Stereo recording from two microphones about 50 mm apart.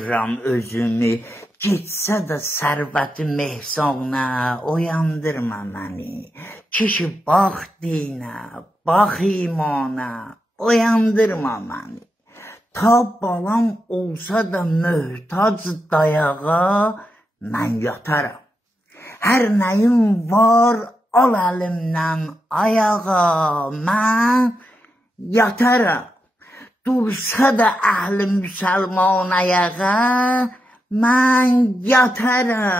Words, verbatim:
özümü, gitsə də sərvəti mehsana oyandırma məni. Kişi bax dinə, bax imana, oyandırma məni. Ta balam olsa da möhtac dayağa, mən yataram. Hər nəyim var, al əlimdən ayağa, mən yataram. Dursa da əhli müsəlman ayağa, mən yataram.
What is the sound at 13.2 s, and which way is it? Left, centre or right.
A man's voice, left.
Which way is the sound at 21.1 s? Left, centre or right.
Left.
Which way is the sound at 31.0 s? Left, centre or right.
Left.